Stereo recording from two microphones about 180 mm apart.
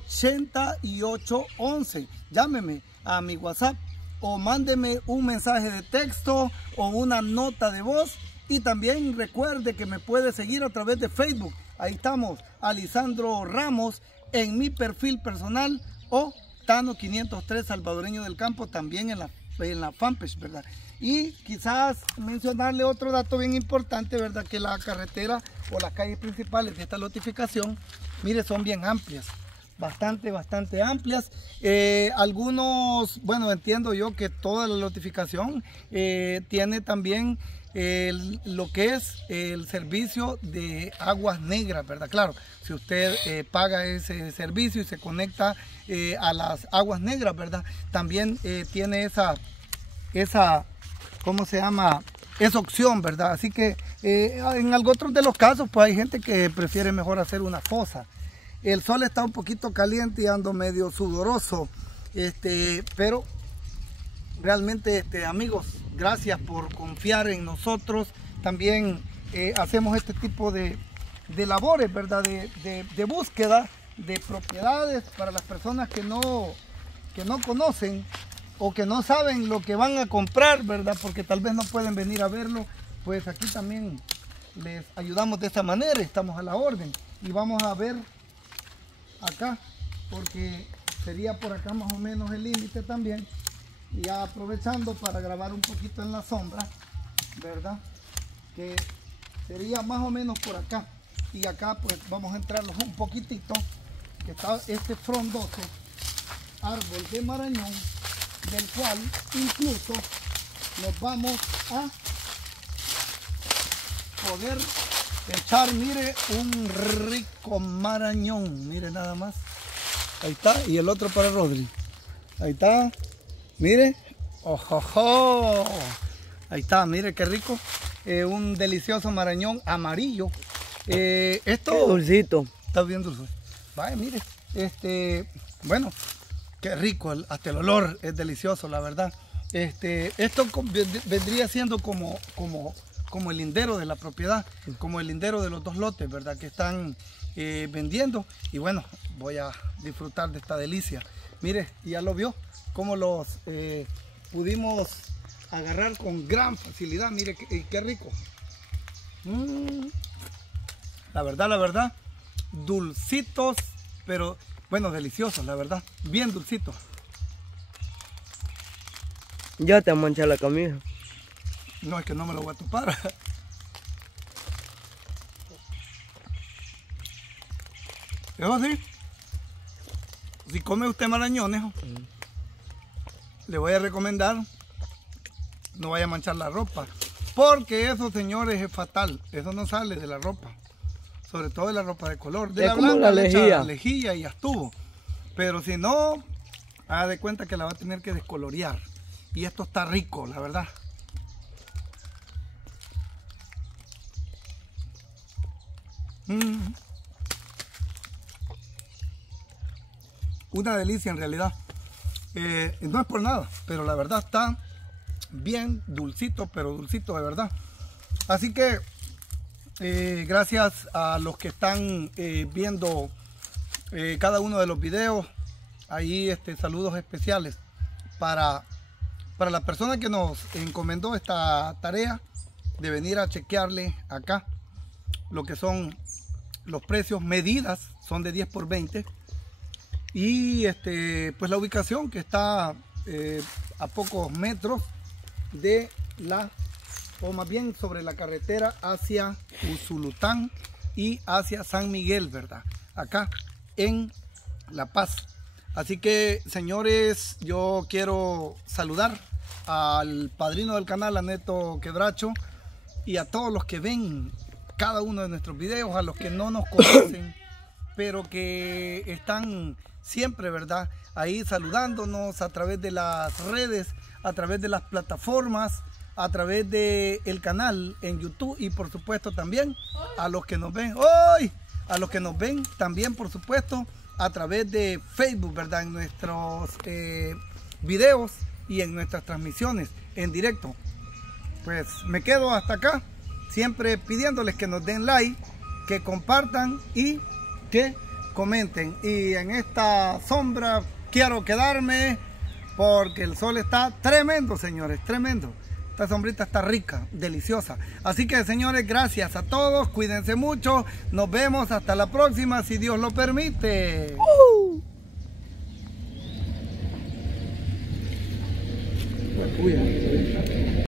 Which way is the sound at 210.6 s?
10° left (ahead or behind).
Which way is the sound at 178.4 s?
5° left (ahead or behind).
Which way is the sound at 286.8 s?
20° right (ahead or behind).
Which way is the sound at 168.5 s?
Centre (ahead or behind).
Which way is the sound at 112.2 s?
Centre (ahead or behind).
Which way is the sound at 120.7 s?
35° left (ahead or behind).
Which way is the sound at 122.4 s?
45° left (ahead or behind).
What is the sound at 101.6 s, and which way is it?
Speech, 50° right (ahead or behind).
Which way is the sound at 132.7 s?
Centre (ahead or behind).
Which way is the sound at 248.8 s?
55° left (ahead or behind).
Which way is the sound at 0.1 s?
20° left (ahead or behind).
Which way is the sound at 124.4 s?
25° left (ahead or behind).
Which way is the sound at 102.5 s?
30° right (ahead or behind).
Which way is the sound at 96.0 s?
15° right (ahead or behind).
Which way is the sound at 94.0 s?
Centre (ahead or behind).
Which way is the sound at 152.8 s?
10° left (ahead or behind).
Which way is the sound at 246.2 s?
40° left (ahead or behind).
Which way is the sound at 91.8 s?
Centre (ahead or behind).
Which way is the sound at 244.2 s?
5° left (ahead or behind).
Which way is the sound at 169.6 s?
15° right (ahead or behind).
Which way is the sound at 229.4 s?
Centre (ahead or behind).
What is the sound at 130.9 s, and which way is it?
Speech, 10° right (ahead or behind).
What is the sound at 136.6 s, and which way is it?
Speech, centre (ahead or behind).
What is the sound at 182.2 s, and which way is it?
Music, 15° right (ahead or behind).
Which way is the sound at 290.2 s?
10° right (ahead or behind).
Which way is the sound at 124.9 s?
5° right (ahead or behind).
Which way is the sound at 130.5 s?
10° left (ahead or behind).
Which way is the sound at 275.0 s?
10° right (ahead or behind).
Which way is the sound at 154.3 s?
50° left (ahead or behind).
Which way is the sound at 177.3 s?
15° right (ahead or behind).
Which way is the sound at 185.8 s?
5° right (ahead or behind).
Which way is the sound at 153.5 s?
30° left (ahead or behind).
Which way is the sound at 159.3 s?
20° left (ahead or behind).